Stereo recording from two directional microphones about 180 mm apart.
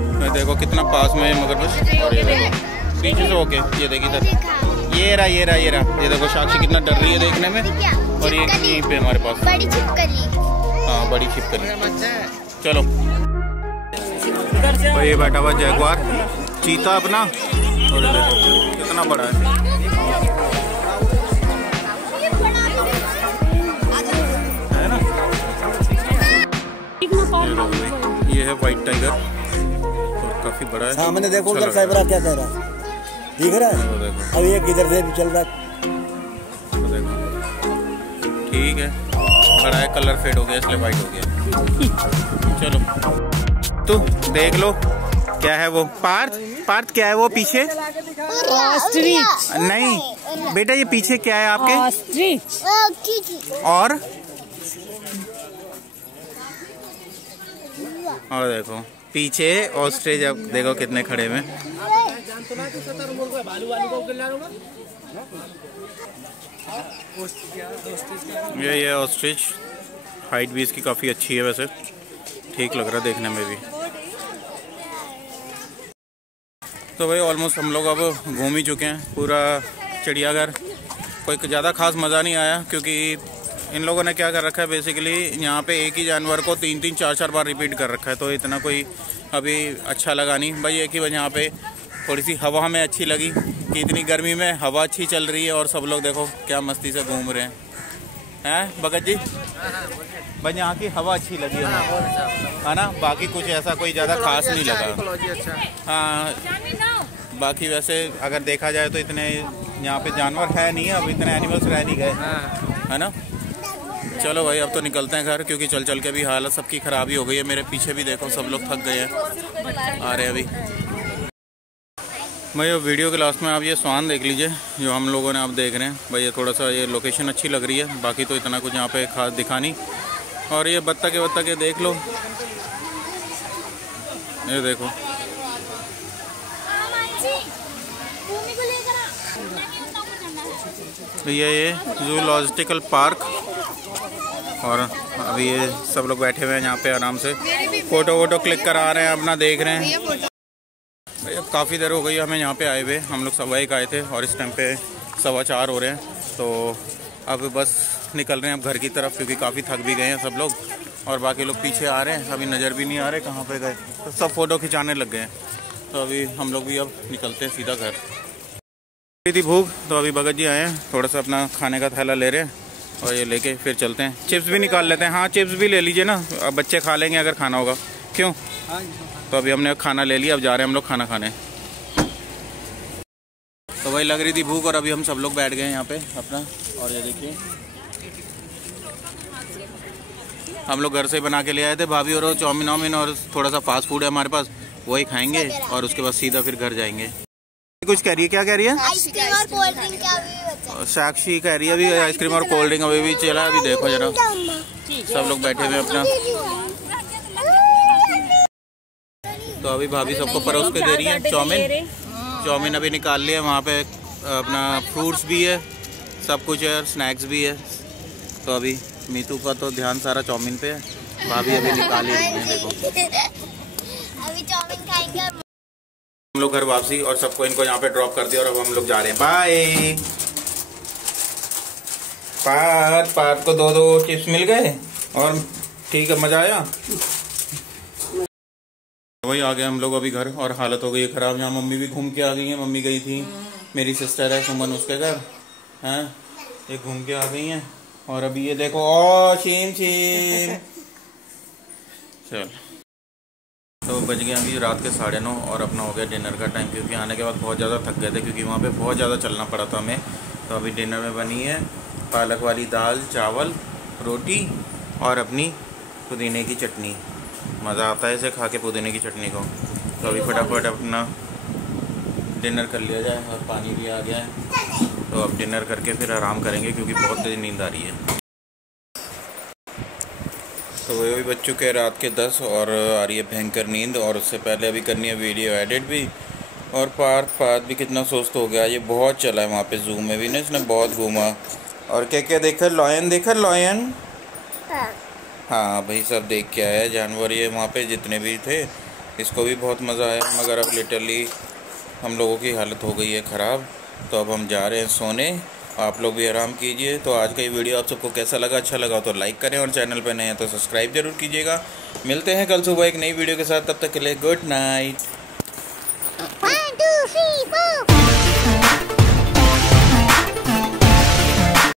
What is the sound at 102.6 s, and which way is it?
Speech, 5° left (ahead or behind).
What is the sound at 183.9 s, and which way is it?
Speech, centre (ahead or behind).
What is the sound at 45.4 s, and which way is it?
Music, 10° right (ahead or behind).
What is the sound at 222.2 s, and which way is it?
Speech, 55° right (ahead or behind).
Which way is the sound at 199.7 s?
20° right (ahead or behind).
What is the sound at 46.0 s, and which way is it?
A child's voice, 5° right (ahead or behind).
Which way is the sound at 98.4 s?
10° left (ahead or behind).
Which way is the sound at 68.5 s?
Centre (ahead or behind).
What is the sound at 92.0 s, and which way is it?
Speech, 5° left (ahead or behind).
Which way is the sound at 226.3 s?
Centre (ahead or behind).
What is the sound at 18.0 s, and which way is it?
Speech, 25° left (ahead or behind).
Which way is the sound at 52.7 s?
5° left (ahead or behind).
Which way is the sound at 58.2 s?
Centre (ahead or behind).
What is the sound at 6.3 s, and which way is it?
Speech, 35° right (ahead or behind).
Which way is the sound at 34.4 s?
45° left (ahead or behind).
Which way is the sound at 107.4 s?
10° left (ahead or behind).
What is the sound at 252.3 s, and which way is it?
A man's voice, centre (ahead or behind).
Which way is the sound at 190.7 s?
5° right (ahead or behind).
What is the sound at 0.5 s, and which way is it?
Speech, centre (ahead or behind).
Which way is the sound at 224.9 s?
25° right (ahead or behind).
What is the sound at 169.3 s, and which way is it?
Speech, 10° right (ahead or behind).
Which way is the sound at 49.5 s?
15° right (ahead or behind).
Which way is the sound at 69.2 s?
Centre (ahead or behind).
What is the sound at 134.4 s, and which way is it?
Speech, centre (ahead or behind).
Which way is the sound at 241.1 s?
20° left (ahead or behind).